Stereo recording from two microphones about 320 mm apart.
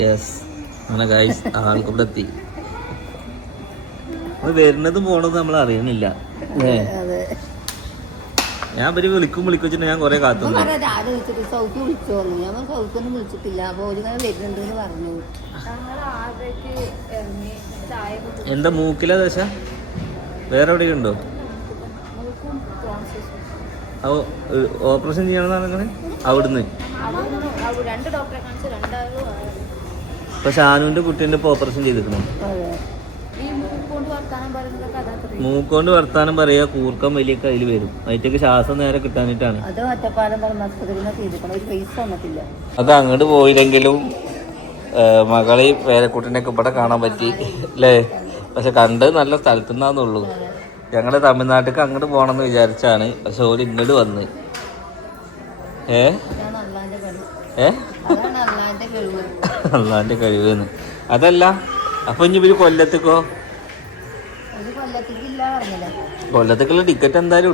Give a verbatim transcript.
Yes അങ്ങനെ guys ആൾക്കിവിടെ എത്തി. വരുന്നതും പോണതും നമ്മൾ അറിയണില്ല. ഞാൻ ഇവര് വിളിക്കും വിളിക്കും വെച്ചിട്ട് ഞാൻ കൊറേ കാത്തു. സൗത്ത് വിളിച്ചു വന്നു, ഞാൻ സൗത്തൊന്നും വിളിച്ചിട്ടില്ല. അപ്പൊ ഓലിങ്ങനെ വരുന്നുണ്ടെന്ന് പറഞ്ഞു. എന്താ മൂക്കില ദശ വേറെ എവിടെയും ഉണ്ടോ? ഓപ്പറേഷൻ ചെയ്യണമെന്നാണ് അങ്ങനെ അവിടുന്ന്. ഇപ്പൊ ഷാനുവിന്റെ കുട്ടീന്റെ ഇപ്പൊ ഓപ്പറേഷൻ ചെയ്തിരിക്കണം. മൂക്കോണ്ട് വർത്താനം പറയാ, കൂർക്കം വലിയ കയ്യിൽ വരും. അതിലേക്ക് ശ്വാസം നേരെ കിട്ടാനിട്ടാണ്. അത് അങ്ങോട്ട് പോയില്ലെങ്കിലും മകളെയും പേരക്കുട്ടിനെ ഒക്കെ ഇവിടെ കാണാൻ പറ്റി അല്ലേ? പക്ഷെ കണ്ട് നല്ല സ്ഥലത്തുനിന്നാന്നുള്ളൂ. ഞങ്ങള് തമിഴ്നാട്ടിലേക്ക് അങ്ങോട്ട് പോകണമെന്ന് വിചാരിച്ചാണ്. പക്ഷെ ഓര് ഇങ്ങോട്ട് വന്ന് ഏ ഏ അള്ളാന്റെ കഴിവെന്ന്. അതല്ല അപ്പൊ ഇനി ഇവര് കൊല്ലത്തേക്കോ? കൊല്ലത്തേക്കുള്ള ടിക്കറ്റ് എന്തായാലും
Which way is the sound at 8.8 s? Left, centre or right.
Centre.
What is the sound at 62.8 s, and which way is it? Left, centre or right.
A man's voice, left.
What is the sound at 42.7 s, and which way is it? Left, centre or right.
A man's voice, centre.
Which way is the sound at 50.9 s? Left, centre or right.
Centre.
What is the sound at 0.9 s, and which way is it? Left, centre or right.
A man's voice, centre.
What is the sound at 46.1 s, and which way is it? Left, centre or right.
A man's voice, centre.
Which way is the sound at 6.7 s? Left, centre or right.
Centre.